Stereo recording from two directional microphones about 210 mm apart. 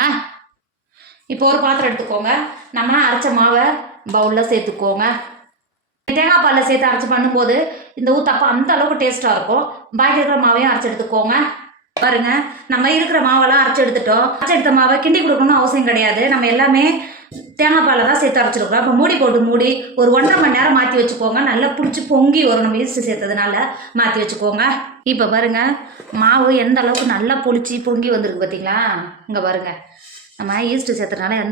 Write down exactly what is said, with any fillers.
இப்போ ஒரு பாத்திரம் எடுத்துக்கோங்க. நம்ம அரைச்ச மாவை பவுலில் சேர்த்துக்கோங்க. தேங்காய் பாலில் சேர்த்து அரைச்சி பண்ணும்போது இந்த ஊத்தாப்பம் அந்த அளவுக்கு டேஸ்ட்டாக இருக்கும். பாக்கி இருக்கிற மாவையும் அரைச்சி எடுத்துக்கோங்க. பாருங்க, நம்ம இருக்கிற மாவெல்லாம் அரைச்சி எடுத்துட்டோம். அரைச்சி எடுத்த மாவை கிண்டி கொடுக்கணும்னு அவசியம் கிடையாது. நம்ம எல்லாமே தேங்காய் பாலில் தான் சேர்த்து அரைச்சிருக்கோம். இப்போ மூடி போட்டு மூடி ஒரு ஒன்றரை மணி நேரம் மாற்றி வச்சுக்கோங்க. நல்லா பிடிச்சி பொங்கி வரும். நம்ம ஈஸ்ட் சேர்த்ததுனால மாற்றி வச்சுக்கோங்க. இப்போ பாருங்கள், மாவு எந்த அளவுக்கு நல்லா பொழிச்சு பொங்கி வந்திருக்கு பார்த்தீங்களா? இங்கே பாருங்கள், நம்ம ஈஸ்ட் சேர்த்ததுனால எந்த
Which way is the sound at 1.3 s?
45° right (ahead or behind).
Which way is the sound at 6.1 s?
45° right (ahead or behind).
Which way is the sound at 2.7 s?
45° right (ahead or behind).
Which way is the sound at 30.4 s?
45° right (ahead or behind).